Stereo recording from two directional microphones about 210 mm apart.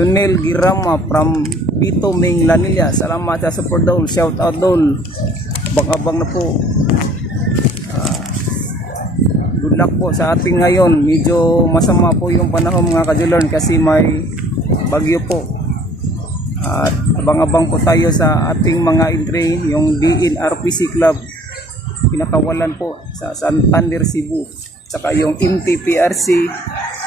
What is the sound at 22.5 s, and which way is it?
Speech, 15° left (ahead or behind).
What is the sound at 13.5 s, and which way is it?
Speech, 15° left (ahead or behind).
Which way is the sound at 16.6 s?
10° left (ahead or behind).